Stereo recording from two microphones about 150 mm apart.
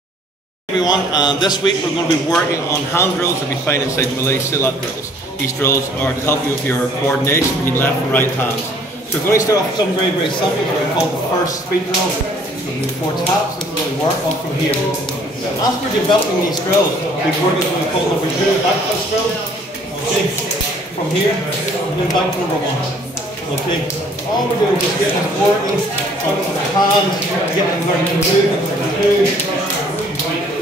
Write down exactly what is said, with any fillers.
Everyone, and this week we're going to be working on hand drills that we find inside Malay Silat drills. These drills are to help you with your coordination between left and right hands. So we're going to start off with something very, very simple, what we call the first speed drill. So we do four taps, and we're going to work up from here. As we're developing these drills, we're working on what we call number two, back twist drill. Okay, from here, and then back to number one. Okay, all we're doing is just getting us working on the hands, getting them learning to move, to move.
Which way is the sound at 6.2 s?
15° left (ahead or behind).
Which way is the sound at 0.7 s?
25° left (ahead or behind).